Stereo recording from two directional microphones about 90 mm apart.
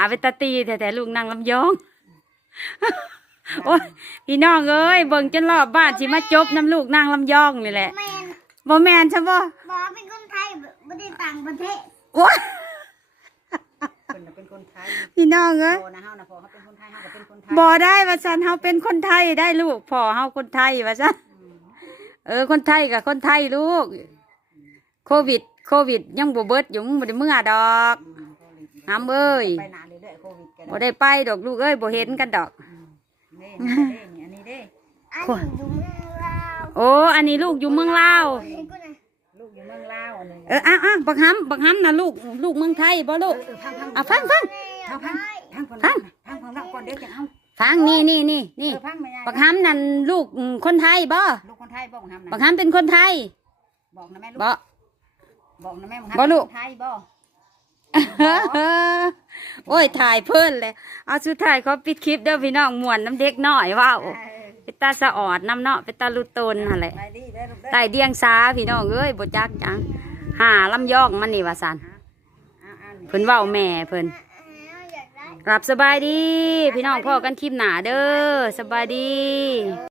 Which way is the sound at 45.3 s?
30° right (ahead or behind).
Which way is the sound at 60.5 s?
40° right (ahead or behind).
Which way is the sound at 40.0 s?
20° right (ahead or behind).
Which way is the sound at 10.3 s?
20° right (ahead or behind).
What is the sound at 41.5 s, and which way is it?
A woman's voice, 90° right.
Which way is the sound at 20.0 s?
20° right (ahead or behind).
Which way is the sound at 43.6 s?
35° right (ahead or behind).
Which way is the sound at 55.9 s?
35° right (ahead or behind).